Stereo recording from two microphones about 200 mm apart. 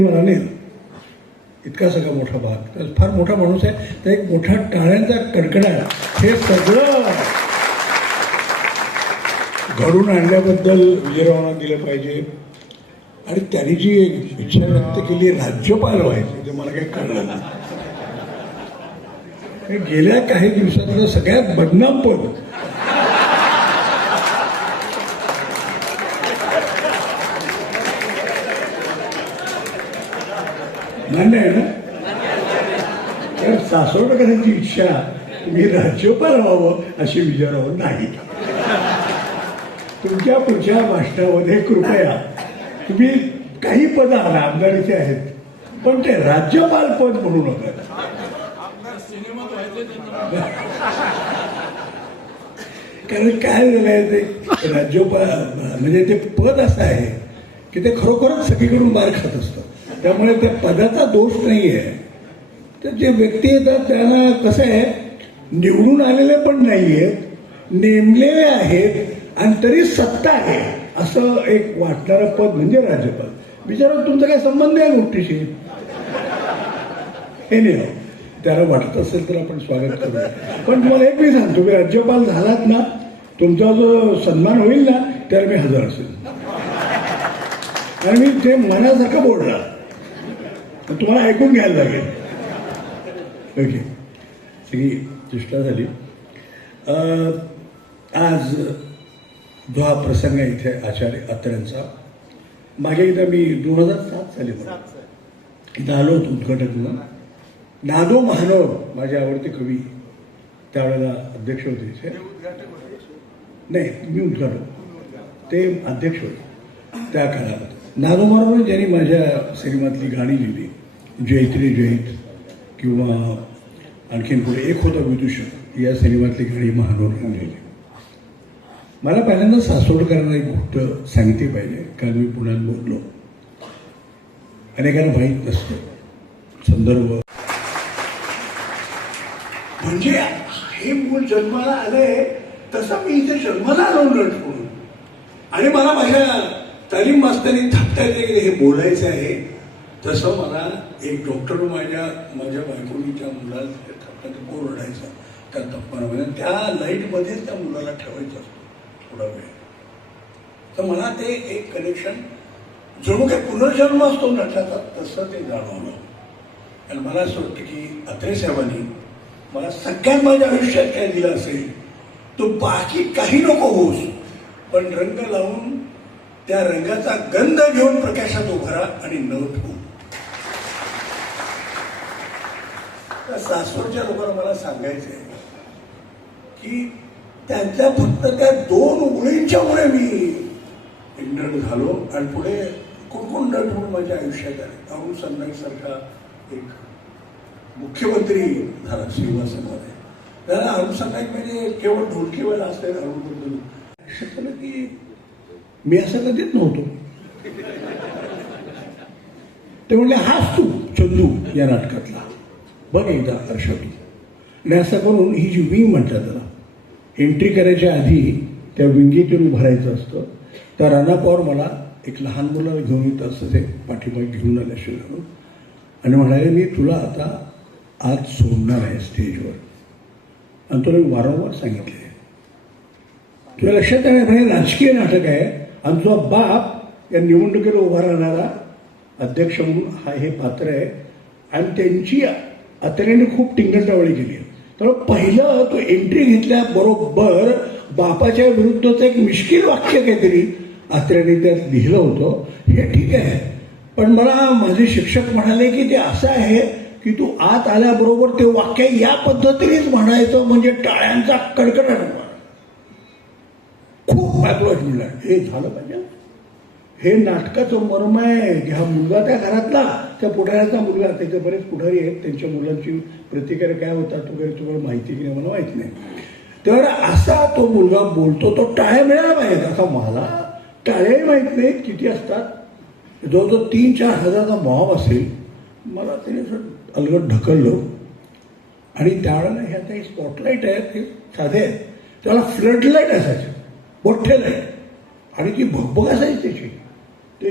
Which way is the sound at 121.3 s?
50° right (ahead or behind).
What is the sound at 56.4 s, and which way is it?
Speech, 55° right (ahead or behind).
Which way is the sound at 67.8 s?
50° right (ahead or behind).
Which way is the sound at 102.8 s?
55° right (ahead or behind).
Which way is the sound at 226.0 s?
50° right (ahead or behind).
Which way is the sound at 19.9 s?
55° right (ahead or behind).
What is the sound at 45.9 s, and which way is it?
Speech, 55° right (ahead or behind).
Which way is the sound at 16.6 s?
Centre (ahead or behind).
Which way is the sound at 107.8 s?
55° right (ahead or behind).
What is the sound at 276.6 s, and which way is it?
Speech, 50° right (ahead or behind).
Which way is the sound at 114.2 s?
55° right (ahead or behind).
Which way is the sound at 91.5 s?
50° right (ahead or behind).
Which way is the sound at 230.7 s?
50° right (ahead or behind).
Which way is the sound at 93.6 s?
50° right (ahead or behind).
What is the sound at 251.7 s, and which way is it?
A man's voice, 50° right (ahead or behind).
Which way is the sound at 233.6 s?
50° right (ahead or behind).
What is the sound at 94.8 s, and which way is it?
A man's voice, 50° right (ahead or behind).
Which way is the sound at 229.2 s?
50° right (ahead or behind).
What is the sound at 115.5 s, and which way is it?
A man's voice, 55° right (ahead or behind).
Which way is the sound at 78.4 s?
50° right (ahead or behind).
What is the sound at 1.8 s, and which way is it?
Speech, 55° right (ahead or behind).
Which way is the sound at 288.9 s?
50° right (ahead or behind).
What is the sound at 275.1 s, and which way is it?
Speech, 50° right (ahead or behind).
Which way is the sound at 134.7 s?
55° right (ahead or behind).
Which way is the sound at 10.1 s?
10° left (ahead or behind).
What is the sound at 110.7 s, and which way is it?
A man's voice, 55° right (ahead or behind).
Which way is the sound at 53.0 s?
55° right (ahead or behind).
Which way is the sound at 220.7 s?
50° right (ahead or behind).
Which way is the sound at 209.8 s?
50° right (ahead or behind).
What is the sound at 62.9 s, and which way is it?
Speech, 50° right (ahead or behind).